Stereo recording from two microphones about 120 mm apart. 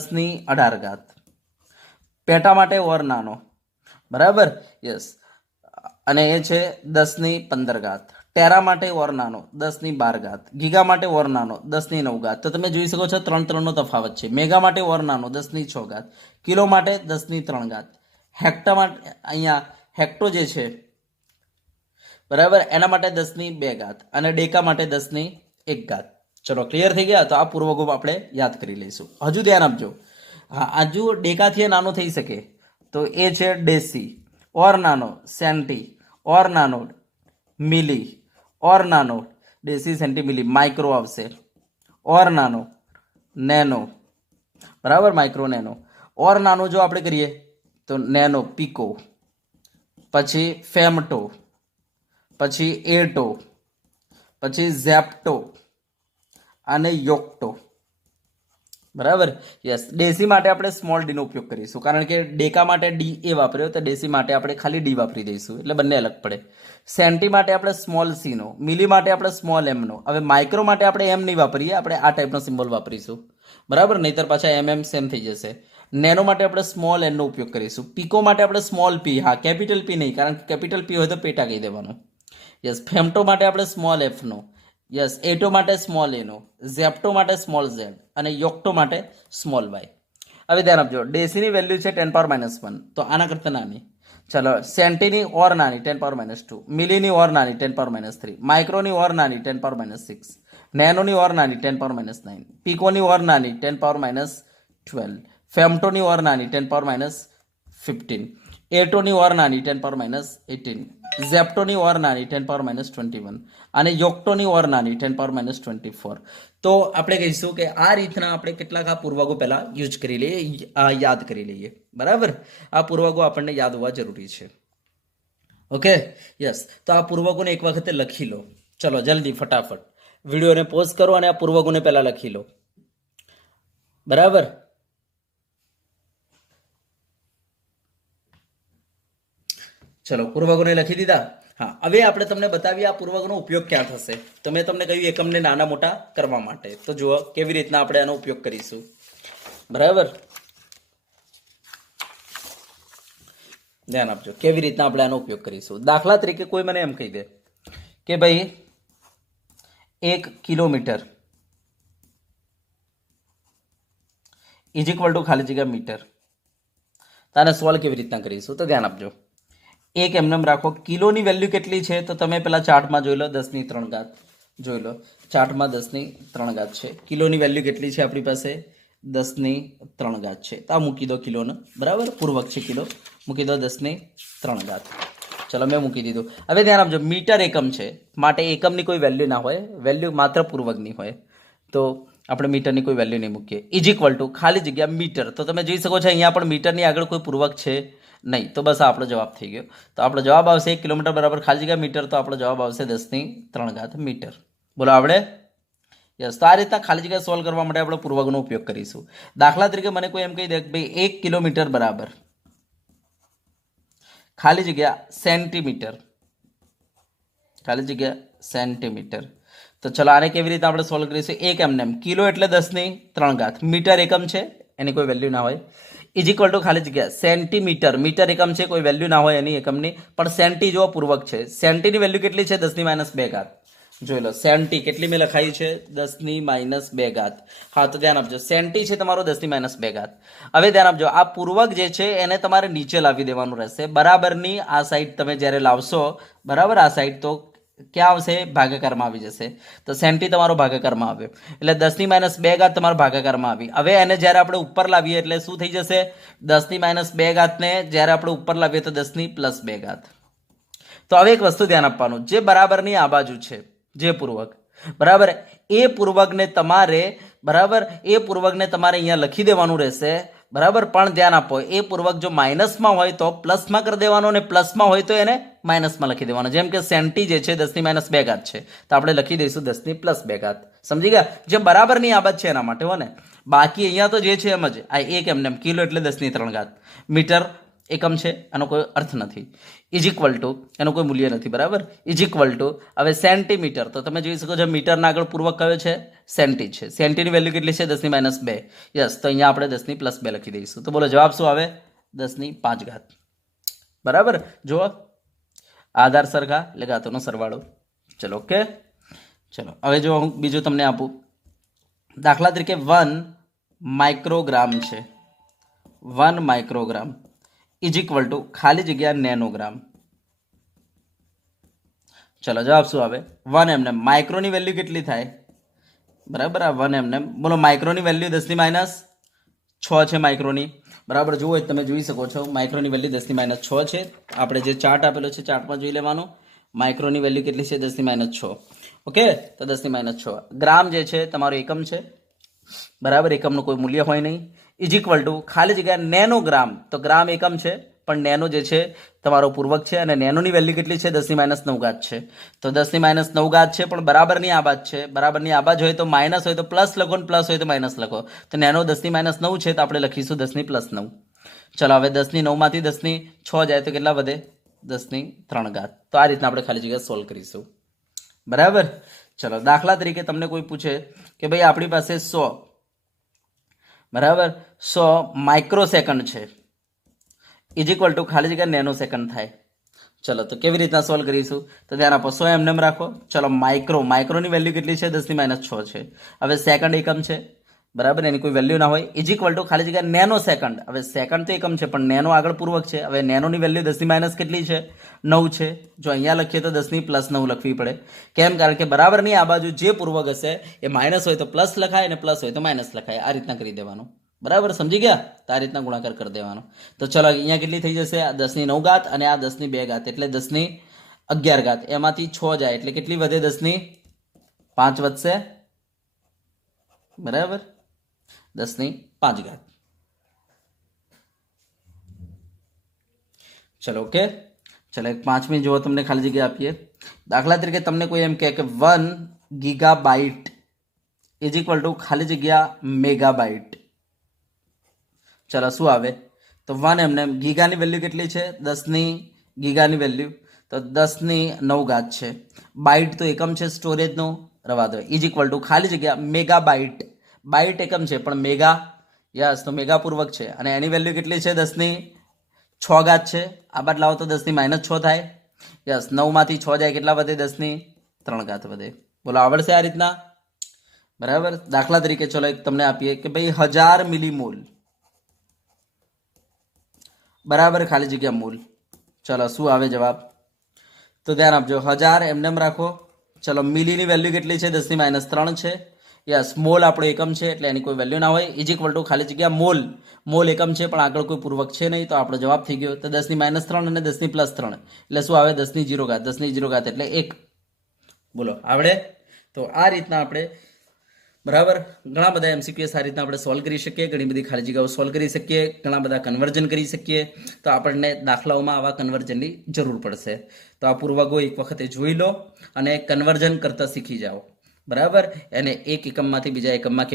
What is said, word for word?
દસની અઢાર ઘાત. પેટા માટે ઓર નાનો, બરાબર, યસ, અને એ છે દસની પંદર ઘાત. ટેરા માટે ઓર નાનો દસની બાર ઘાત. ગીગા માટે ઓર નાનો દસની નવ ઘાત. તો તમે જોઈ શકો છો ત્રણ ત્રણનો તફાવત છે. મેગા માટે ઓર નાનો દસની છ ઘાત. કિલો માટે દસની ત્રણ ઘાત. હેક્ટા માટે અહીંયા હેક્ટો જે છે, બરાબર, એના માટે દસની બે ઘાત અને ડેકા માટે દસની એક ઘાત. ચલો ક્લિયર થઈ ગયા. તો આ પૂર્વગોપ આપણે યાદ કરી લઈશું. હજુ ધ્યાન આપજો. હા, હજુ ડેકાથી નાનો થઈ શકે તો એ છે ડેસી, ઓર નાનો સેન્ટી, ઓર નાનો મિલી, ઓર નાનો ડેસી સેન્ટી મિલી. માઇક્રો આવશે, ઓર નાનો નેનો, બરાબર, માઇક્રો નેનો. ઓર નાનો જો આપણે કરીએ તો નેનો પીકો, પછી ફેમટો, પછી એટો, પછી ઝેપ્ટો અને યોક્ટો, બરાબર, યસ. ડેસી માટે આપણે સ્મોલ ડીનો ઉપયોગ કરીશું કારણ કે ડેકા માટે ડી એ વાપર્યો તો ડેસી માટે આપણે ખાલી ડી વાપરી દઈશું એટલે બંને અલગ પડે. સેન્ટી માટે આપણે સ્મોલ સીનો, મિલી માટે આપણે સ્મોલ એમનો. હવે માઇક્રો માટે આપણે એમ નહીં વાપરીએ, આપણે આ ટાઈપનો સિમ્બોલ વાપરીશું, બરાબર, નહીતર પાછા એમ એમ સેમ થઈ જશે. નેનો માટે આપણે સ્મોલ એનનો ઉપયોગ કરીશું. પીકો માટે આપણે સ્મોલ પી, હા, કેપિટલ પી નહીં, કારણ કે કેપિટલ પી હોય તો પેટા કહી દેવાનું, યસ. ફેમટો માટે આપણે સ્મોલ એફનો, યસ. એટો માટે સ્મોલ એનો, ઝેપ્ટો માટે સ્મોલ ઝેડ અને યોક્ટો માટે સ્મોલ વાય. હવે ધ્યાન આપજો, ડેસીની વેલ્યુ છે ટેન પાવર માઇનસ વન, તો આના કરતાં નાની. ચલો, સેન્ટીની ઓર નાની ટેન પાવર માઇનસ ટુ, મિલીની ઓર નાની ટેન પાવર માઇનસ થ્રી, માઇક્રોની ઓર નાની ટેન પાવર માઇનસ સિક્સ, નેનોની ઓર નાની ટેન પાવર માઇનસ નાઇન, પીકોની ઓર નાની ટેન પાવર માઇનસ ટ્વેલ્વ, ફેમટોની ઓર નાની ટેન પાવર માઇનસ ફિફ્ટીન, એટોની ઓર નાની ટેન પાવર માઇનસ એટીન, ઝેપ્ટોની ઓર નાની ten power minus twenty one અને યોક્ટોની ઓર નાની ten power minus twenty four. તો આપણે કહીશું કે આ રીતના આપણે કેટલાક આ પૂર્વગો પહેલા યુઝ કરી લઈએ, યાદ કરી લઈએ, બરાબર. આ પૂર્વગો આપણને યાદ હોવા જરૂરી છે. Okay, yes. તો આ પૂર્વગોને એક વખતે લખી લો. ચલો જલ્દી ફટાફટ વિડીયોને પોઝ કરો અને આ પૂર્વગોને પહેલા લખી લો, બરાબર. ચલો પૂર્વગોને લખી દીધા. હા, હવે આપણે તમને બતાવીએ આ પૂર્વગોનો ઉપયોગ ક્યાં થશે. તો મેં તમને કહ્યું એકમને નાના મોટા કરવા માટે. તો જુઓ કેવી રીતના આપણે આનો ઉપયોગ કરીશું, બરાબર. ધ્યાન આપજો કેવી રીતના આપણે આનો ઉપયોગ કરીશું. દાખલા તરીકે કોઈ મને એમ કહી દે કે ભાઈ એક કિલોમીટર ઇઝ ઇક્વલ ટુ ખાલી જગ્યા મીટર. તાને સોલ્વ કેવી રીતના કરીશું તો ધ્યાન આપજો. એક એમનેમ રાખો. કિલોની વેલ્યુ કેટલી છે તો તમે પેલા ચાર્ટમાં જોઈ લો, દસની ત્રણ ઘાત જોઈ લો. ચાર્ટમાં દસની ત્રણ ઘાત છે. કિલોની વેલ્યુ કેટલી છે આપણી પાસે? દસની ત્રણ ઘાત છે. તો આ મૂકી દો કિલોને, બરાબર, પૂર્વક છે કિલો, મૂકી દો દસની ત્રણ ઘાત. ચલો મેં મૂકી દીધું. હવે ધ્યાન આપજો, મીટર એકમ છે માટે એકમની કોઈ વેલ્યુ ના હોય, વેલ્યુ માત્ર પૂર્વકની હોય. તો આપણે મીટરની કોઈ વેલ્યુ નહીં મૂકીએ. ઇઝ ઇક્વલ ટુ ખાલી જગ્યા મીટર. તો તમે જોઈ શકો છો અહીંયા પણ મીટરની આગળ કોઈ પૂર્વક છે નહીં. તો બસ આપણો જવાબ થઈ ગયો. તો આપણો જવાબ આવશે એક કિલોમીટર બરાબર ખાલી જગ્યા મીટર. તો આપણો જવાબ આવશે દસની ત્રણ ઘાત મીટર. બોલો આપણે યસ. તો આ રીતના ખાલી જગ્યા સોલ્વ કરવા માટે આપણે પૂર્વકનો ઉપયોગ કરીશું. દાખલા તરીકે મને કોઈ એમ કહી દે કે ભાઈ એક કિલોમીટર બરાબર ખાલી જગ્યા સેન્ટીમીટર, ખાલી જગ્યા સેન્ટીમીટર. તો ચલો આને કેવી રીતે આપણે સોલ્વ કરીશું? એક એમને એમ, કિલો એટલે દસની ત્રણ ઘાત, મીટર એકમ છે એની કોઈ વેલ્યુ ના હોય, ઇઝ ઇક્વલ ટુ ખાલી જગ્યા સેન્ટીમીટર, મીટર એકમ છે કોઈ વેલ્યુ ના હોય એની એકમની, પણ સેન્ટી જો પૂર્વક છે. સેન્ટીની વેલ્યુ કેટલી છે? દસની માઇનસ બે ઘાત. જોઈ લો સેન્ટી કેટલી મેં લખાઈ છે? દસની માઇનસ બે ઘાત. હા તો ધ્યાન આપજો, સેન્ટી છે તમારો દસની માઇનસ બે ઘાત. હવે ધ્યાન આપજો, આ પૂર્વક જે છે એને તમારે નીચે લાવી દેવાનું રહેશે. બરાબરની આ સાઈડ તમે જ્યારે લાવશો, બરાબર, આ સાઈડ તો ક્યાં આવશે? ભાગાકારમાં આવી જશે. તો સેન્ટી તમારો ભાગાકારમાં આવ્યો એટલે દસની માઇનસ બે ઘાત તમારો ભાગાકારમાં આવી. હવે એને જ્યારે આપણે ઉપર લાવીએ એટલે શું થઈ જશે? દસની માઇનસ બે ઘાતને જ્યારે આપણે ઉપર લાવીએ તો દસની પ્લસ બે ઘાત. તો હવે એક વસ્તુ ધ્યાન આપવાનું, જે બરાબરની આ બાજુ છે જે પૂર્વક, બરાબર, એ પૂર્વકને તમારે બરાબર એ પૂર્વકને તમારે અહીંયા લખી દેવાનું રહેશે, બરાબર. પણ ધ્યાન આપો, એ પૂર્વક જો માઇનસમાં હોય તો પ્લસમાં કરી દેવાનો, અને પ્લસમાં હોય તો એને માઇનસમાં લખી દેવાનો. જેમ કે સેન્ટી જે છે દસની માઇનસ બે ઘાત છે, તો આપણે લખી દઈશું દસની પ્લસ બે ઘાત. સમજી ગયા? જે બરાબરની આ બાજુ છે એના માટે હો ને. બાકી અહીંયા તો જે છે એમ જ આ એક એમને એમ કિલો એટલે દસની ત્રણ ઘાત મીટર એકમ છે, એનો કોઈ અર્થ નથી. ઇઝ ઇક્વલ ટુ એનું કોઈ મૂલ્ય નથી, બરાબર. ઇઝ ઇક્વલ ટુ હવે સેન્ટીમીટર, તો તમે જોઈ શકો છો મીટરના આગળ પૂર્વક કયો છે? સેન્ટી છે. સેન્ટીની વેલ્યુ કેટલી છે? દસની માઇનસ બે. યસ, તો અહીંયા આપણે દસની પ્લસ બે લખી દઈશું. તો બોલો જવાબ શું આવે? દસની પાંચ ઘાત, બરાબર. જુઓ, આધાર સરખા એટલે ઘાતોનો સરવાળો. ચલો ઓકે, ચલો હવે જો હું બીજું તમને આપું, દાખલા તરીકે વન માઇક્રોગ્રામ છે, one microgram is equal to ખાલી જગ્યા નેનોગ્રામ. ચલો જવાબ શું આવે? વન એમને માઇક્રોની વેલ્યુ કેટલી થાય? બરાબર, આ વન એમને બોલો માઇક્રોની વેલ્યુ દસની માઇનસ છ છે માઇક્રોની, બરાબર. જુઓ તમે જોઈ શકો છો માઇક્રોની વેલ્યુ દસની માઇનસ છ છે. આપણે જે ચાર્ટ આપેલો છે ચાર્ટમાં જોઈ લેવાનું. માઇક્રોની વેલ્યુ કેટલી છે? દસની માઇનસ છ. ઓકે, તો દસની માઇનસ છ. ગ્રામ જે છે તમારો એકમ છે, બરાબર. એકમનું કોઈ મૂલ્ય હોય નહીં. ઇઝ ઇક્વલ ટુ ખાલી જગ્યા નેનોગ્રામ, તો ગ્રામ એકમ છે પણ નેનો જે છે તમારો પૂર્વક છે, અને નેનોની વેલ્યુ કેટલી છે? દસની માઇનસ નવ ઘાત છે. તો દસની માઇનસ નવ ઘાત છે પણ બરાબરની આ બાજ છે. બરાબરની આ બાજ હોય તો માઇનસ હોય તો પ્લસ લખો, ને પ્લસ હોય તો માઇનસ લખો. તો નેનો દસની માઇનસ નવ છે, તો આપણે લખીશું દસની પ્લસ નવ. ચલો હવે દસની નવમાંથી દસની છ જાય તો કેટલા વધે? દસની ત્રણ ઘાત. તો આ રીતના આપણે ખાલી જગ્યા સોલ્વ કરીશું, બરાબર. ચલો દાખલા તરીકે તમને કોઈ પૂછે કે ભાઈ આપણી પાસે સો બરાબર સો માઇક્રો સેકન્ડ છે, ઇઝ ઇક્વલ ટુ ખાલી જગ્યા નેનો સેકન્ડ થાય. ચલો તો કેવી રીતના સોલ્વ કરીશું? તો ધ્યાન આપો, સો એમને રાખો. ચલો માઇક્રો, માઇક્રોની વેલ્યુ કેટલી છે? દસની માઇનસ છ છે. હવે સેકન્ડ એકમ છે, બરાબર, એની કોઈ વેલ્યુ ના હોય. ઇઝ ઇક્વલ ટુ ખાલી જગ્યા નેનો સેકન્ડ. હવે સેકન્ડ તો એકમ છે પણ નેનો આગળ પૂર્વક છે. હવે નેનોની વેલ્યુ દસની માઇનસ કેટલી છે? નવ છે. જો અહીંયા લખીએ તો દસની પ્લસ નવ લખવી પડે. કેમ? કારણ કે બરાબરની આ બાજુ જે પૂર્વક હશે એ માઇનસ હોય તો પ્લસ લખાય, અને પ્લસ હોય તો માઇનસ લખાય. આ રીતના કરી દેવાનું, બરાબર. સમજી ગયા? તો આ રીતના ગુણાકાર કરી દેવાનો. તો ચલો અહીંયા કેટલી થઈ જશે? આ દસની નવ ઘાત અને આ દસની બે ઘાત એટલે દસની અગિયાર ઘાત. એમાંથી છ જાય એટલે કેટલી વધે? દસની પાંચ વધશે, બરાબર. દસની પાંચ ઘાત. ચલો ઓકે, ચલો એક પાંચમી જુઓ તમને ખાલી જગ્યા આપીએ. દાખલા તરીકે તમને કોઈ એમ કહે કે one gigabyte is equal to ખાલી જગ્યા મેગાબાઇટ. ચલો શું આવે? તો વન એમને ગીગાની વેલ્યુ કેટલી છે? દસની ગીગાની વેલ્યુ તો દસની નવ ઘાત છે. બાઇટ તો એકમ છે સ્ટોરેજનો, રવા દો. ઇઝ ઇક્વલ ટુ ખાલી જગ્યા મેગાબાઇટ. બાઇટ એકમ છે પણ મેગા, યસ, તો મેગા પૂર્વક છે, અને એની વેલ્યુ કેટલી છે? દસની છ ઘાત છે. આ બાદ લાવો તો દસની માઇનસ છ થાય. યસ, નવમાંથી છ જાય કેટલા વધે? દસની ત્રણ ઘાત વધે. બોલો આવડશે આ રીતના, બરાબર. દાખલા તરીકે ચલો એક તમને આપીએ કે ભાઈ હજાર મિલીમોલ બરાબર ખાલી જગ્યા મોલ. ચલો શું આવે જવાબ? તો ધ્યાન આપજો, હજાર એમને એમ રાખો. ચલો મિલીની વેલ્યુ કેટલી છે? દસની માઇનસ ત્રણ છે. યસ, મોલ આપણો એકમ છે એટલે એની કોઈ વેલ્યુ ના હોય. ઇઝ ઇક્વલ ટુ ખાલી જગ્યા મોલ. મોલ એકમ છે પણ આગળ કોઈ પૂર્વક છે નહીં, તો આપણો જવાબ થઈ ગયો. તો દસની માઇનસ ત્રણ અને દસની પ્લસ ત્રણ એટલે શું આવે? દસની જીરો ઘાત. દસની જીરો ઘાત એટલે એક. બોલો આવડે? તો આ રીતના આપણે બરાબર ઘણા બધા એમસીક્યુ આ રીતના આપણે સોલ્વ કરી શકીએ, ઘણી બધી ખાલી જગ્યાઓ સોલ્વ કરી શકીએ, ઘણા બધા કન્વર્જન કરી શકીએ. તો આપણને દાખલાઓમાં આવા કન્વર્જનની જરૂર પડશે. તો આ પૂર્વકો એક વખતે જોઈ લો અને કન્વર્જન કરતા શીખી જાઓ, બરાબર. અને એક એકમમાંથી બીજા એકમમાં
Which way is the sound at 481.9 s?
30° right (ahead or behind).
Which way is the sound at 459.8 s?
55° right (ahead or behind).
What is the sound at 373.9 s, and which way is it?
Speech, 20° right (ahead or behind).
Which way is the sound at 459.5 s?
40° right (ahead or behind).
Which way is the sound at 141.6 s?
80° right.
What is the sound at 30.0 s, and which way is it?
Speech, 50° right (ahead or behind).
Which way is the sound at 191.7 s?
20° right (ahead or behind).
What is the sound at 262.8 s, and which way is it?
A man's voice, 25° right (ahead or behind).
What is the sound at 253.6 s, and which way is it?
Speech, 5° right (ahead or behind).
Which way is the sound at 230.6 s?
20° right (ahead or behind).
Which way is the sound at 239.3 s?
5° right (ahead or behind).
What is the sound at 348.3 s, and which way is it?
Speech, 5° right (ahead or behind).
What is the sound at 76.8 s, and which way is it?
Speech, 35° right (ahead or behind).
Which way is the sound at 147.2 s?
85° right.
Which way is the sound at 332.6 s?
55° right (ahead or behind).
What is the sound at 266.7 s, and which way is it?
A man's voice, 25° right (ahead or behind).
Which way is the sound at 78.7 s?
30° right (ahead or behind).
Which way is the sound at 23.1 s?
50° right (ahead or behind).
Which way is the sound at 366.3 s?
25° right (ahead or behind).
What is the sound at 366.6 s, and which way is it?
Speech, 50° right (ahead or behind).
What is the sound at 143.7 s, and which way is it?
Speech, 90° right.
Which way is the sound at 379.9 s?
40° right (ahead or behind).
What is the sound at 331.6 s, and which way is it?
Speech, 45° right (ahead or behind).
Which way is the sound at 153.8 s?
75° right (ahead or behind).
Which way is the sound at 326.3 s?
Centre (ahead or behind).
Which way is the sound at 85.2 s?
50° right (ahead or behind).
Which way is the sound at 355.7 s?
5° right (ahead or behind).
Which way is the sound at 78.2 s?
55° right (ahead or behind).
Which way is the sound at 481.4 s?
30° right (ahead or behind).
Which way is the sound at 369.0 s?
15° right (ahead or behind).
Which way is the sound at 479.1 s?
30° right (ahead or behind).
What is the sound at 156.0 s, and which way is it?
Speech, 30° right (ahead or behind).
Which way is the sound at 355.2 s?
20° right (ahead or behind).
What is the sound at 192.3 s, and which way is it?
Speech, centre (ahead or behind).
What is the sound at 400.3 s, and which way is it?
A man's voice, 55° right (ahead or behind).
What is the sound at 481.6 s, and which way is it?
A man's voice, 45° right (ahead or behind).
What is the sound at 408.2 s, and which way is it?
A man's voice, 55° right (ahead or behind).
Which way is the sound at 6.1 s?
30° right (ahead or behind).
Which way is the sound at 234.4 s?
50° right (ahead or behind).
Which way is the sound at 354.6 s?
5° right (ahead or behind).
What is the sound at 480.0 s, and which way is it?
A man's voice, 45° right (ahead or behind).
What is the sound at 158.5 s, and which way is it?
Writing, 20° left (ahead or behind).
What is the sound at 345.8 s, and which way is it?
A man's voice, 25° right (ahead or behind).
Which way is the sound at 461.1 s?
30° right (ahead or behind).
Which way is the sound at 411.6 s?
45° right (ahead or behind).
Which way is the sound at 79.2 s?
45° right (ahead or behind).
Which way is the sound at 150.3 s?
25° left (ahead or behind).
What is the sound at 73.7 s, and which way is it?
Speech, 55° right (ahead or behind).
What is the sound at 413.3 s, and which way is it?
Speech, 30° right (ahead or behind).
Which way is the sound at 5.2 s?
30° right (ahead or behind).